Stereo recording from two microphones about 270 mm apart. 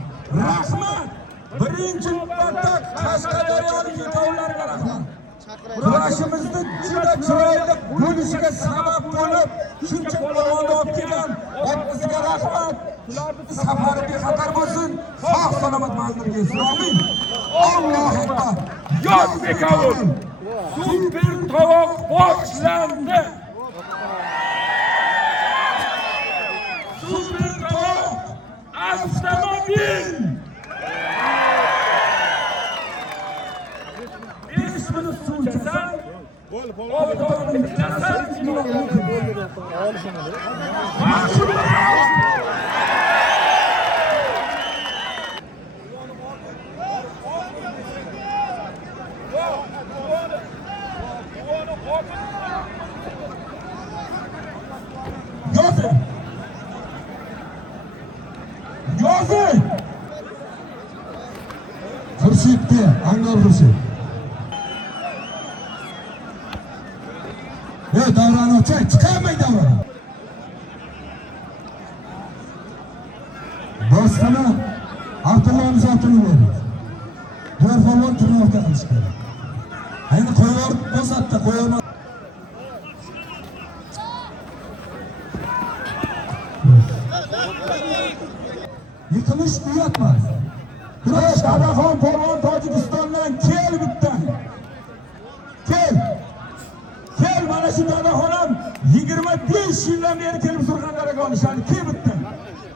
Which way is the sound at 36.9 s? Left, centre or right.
Centre.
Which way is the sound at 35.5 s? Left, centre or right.
Centre.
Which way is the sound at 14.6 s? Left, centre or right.
Centre.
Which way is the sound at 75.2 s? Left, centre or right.
Centre.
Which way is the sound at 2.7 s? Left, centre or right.
Right.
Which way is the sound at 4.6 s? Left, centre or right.
Right.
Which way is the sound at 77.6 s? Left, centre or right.
Right.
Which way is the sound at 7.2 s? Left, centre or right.
Centre.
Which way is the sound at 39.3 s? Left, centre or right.
Centre.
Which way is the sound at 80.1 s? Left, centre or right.
Right.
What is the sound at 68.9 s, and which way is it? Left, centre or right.
Speech, right.